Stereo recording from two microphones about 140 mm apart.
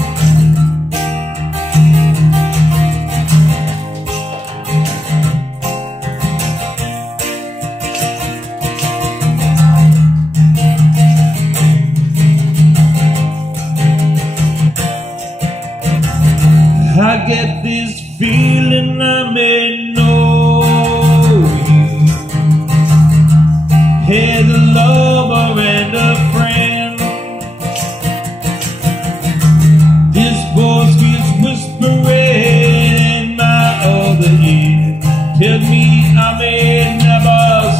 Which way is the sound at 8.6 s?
50° right (ahead or behind).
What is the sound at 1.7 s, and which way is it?
Music, 50° right (ahead or behind).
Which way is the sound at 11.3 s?
50° right (ahead or behind).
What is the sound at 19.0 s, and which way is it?
Music, 50° right (ahead or behind).